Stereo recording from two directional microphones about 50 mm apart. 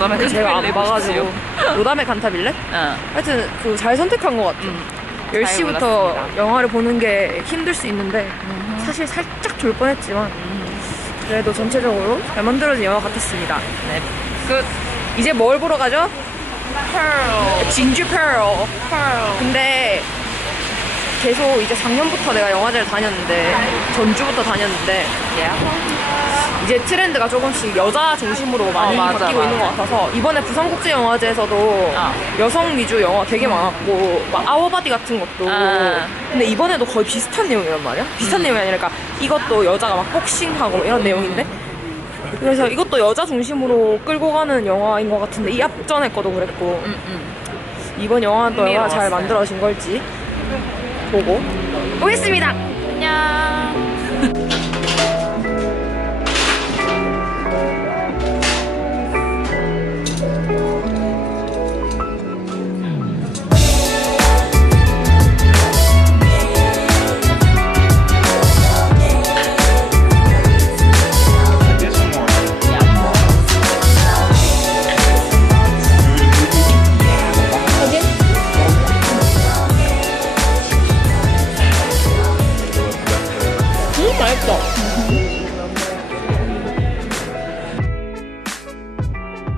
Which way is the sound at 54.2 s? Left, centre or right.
Centre.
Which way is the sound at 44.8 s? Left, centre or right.
Centre.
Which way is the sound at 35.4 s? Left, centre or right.
Centre.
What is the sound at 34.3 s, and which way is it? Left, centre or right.
Speech, centre.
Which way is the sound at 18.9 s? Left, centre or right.
Centre.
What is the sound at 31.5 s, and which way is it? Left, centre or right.
Speech, right.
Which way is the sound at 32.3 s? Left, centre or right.
Centre.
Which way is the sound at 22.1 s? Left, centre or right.
Right.